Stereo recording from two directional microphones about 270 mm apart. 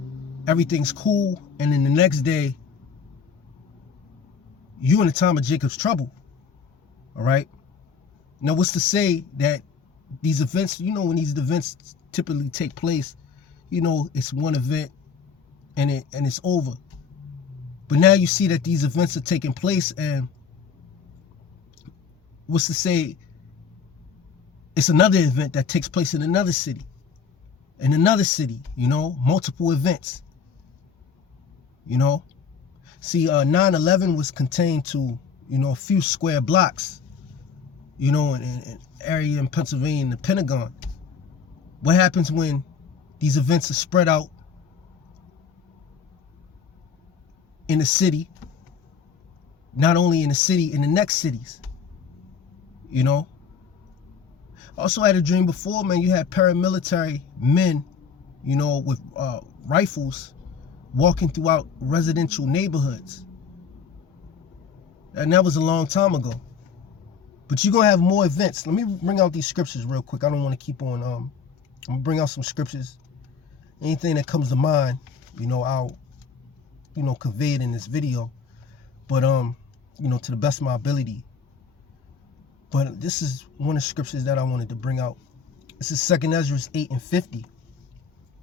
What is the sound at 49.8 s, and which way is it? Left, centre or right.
Speech, left.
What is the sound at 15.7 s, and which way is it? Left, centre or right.
Speech, left.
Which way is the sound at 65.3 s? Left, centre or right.
Left.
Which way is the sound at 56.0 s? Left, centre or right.
Left.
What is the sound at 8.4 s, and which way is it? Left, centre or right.
Speech, left.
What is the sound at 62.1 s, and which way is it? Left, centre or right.
A man's voice, left.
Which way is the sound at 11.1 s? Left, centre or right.
Left.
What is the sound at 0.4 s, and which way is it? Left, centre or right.
Speech, left.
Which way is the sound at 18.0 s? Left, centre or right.
Left.